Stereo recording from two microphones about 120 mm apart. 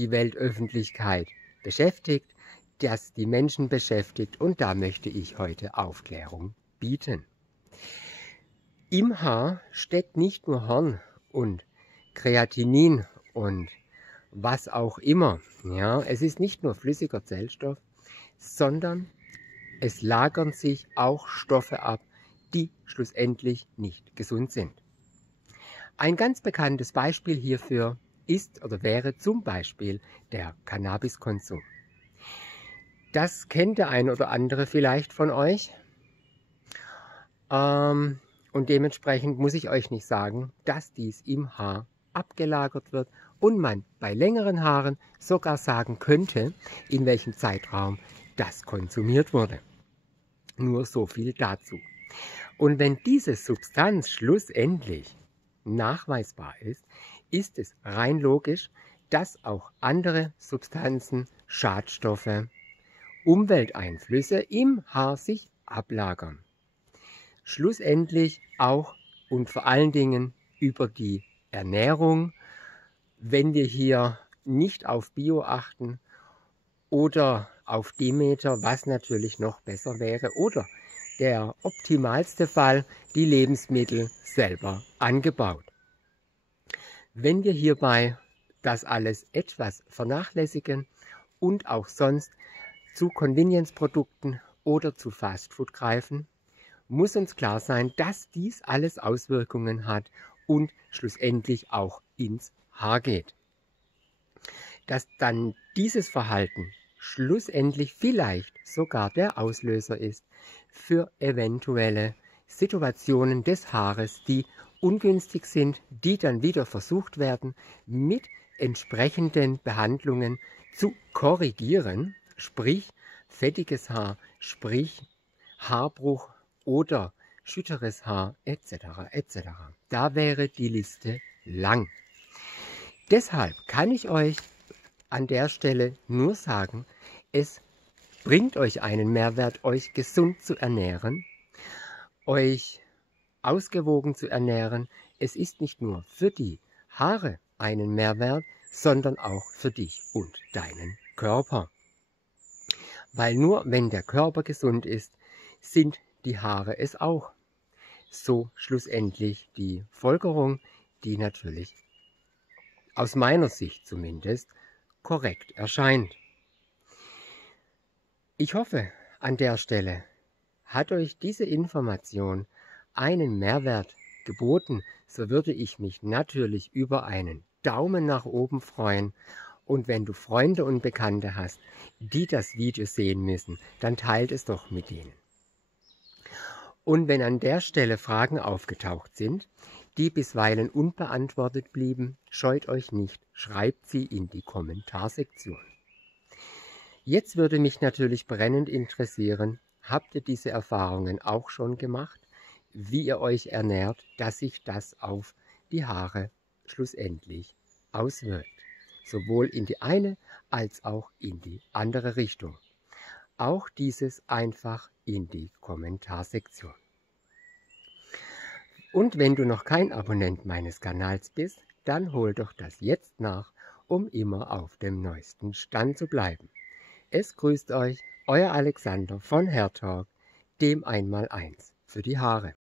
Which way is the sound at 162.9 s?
25° left (ahead or behind).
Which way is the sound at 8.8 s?
25° left (ahead or behind).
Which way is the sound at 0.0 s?
25° left (ahead or behind).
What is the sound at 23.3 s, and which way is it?
Speech, 20° left (ahead or behind).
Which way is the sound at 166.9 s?
25° left (ahead or behind).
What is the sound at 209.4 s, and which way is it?
Speech, 25° left (ahead or behind).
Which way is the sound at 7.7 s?
25° left (ahead or behind).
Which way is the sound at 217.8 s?
30° left (ahead or behind).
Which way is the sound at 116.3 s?
25° left (ahead or behind).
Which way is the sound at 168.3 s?
20° left (ahead or behind).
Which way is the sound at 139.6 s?
25° left (ahead or behind).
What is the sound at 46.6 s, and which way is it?
Speech, 25° left (ahead or behind).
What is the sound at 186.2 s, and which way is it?
Speech, 20° left (ahead or behind).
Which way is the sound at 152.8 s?
25° left (ahead or behind).